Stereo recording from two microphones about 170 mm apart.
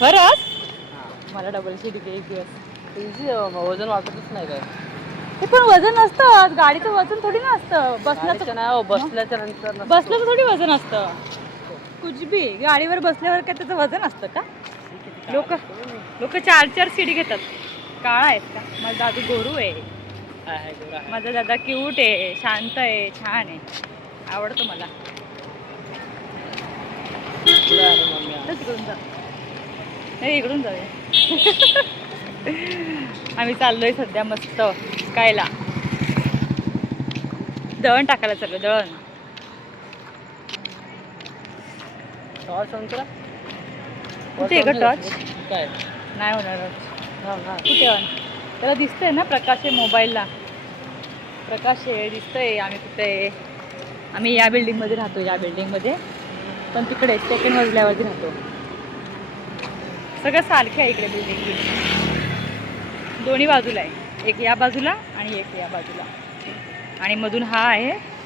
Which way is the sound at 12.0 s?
20° right (ahead or behind).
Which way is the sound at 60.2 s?
Centre (ahead or behind).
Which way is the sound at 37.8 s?
5° left (ahead or behind).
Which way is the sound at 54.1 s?
25° right (ahead or behind).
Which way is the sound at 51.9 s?
20° left (ahead or behind).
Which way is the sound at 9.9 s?
25° right (ahead or behind).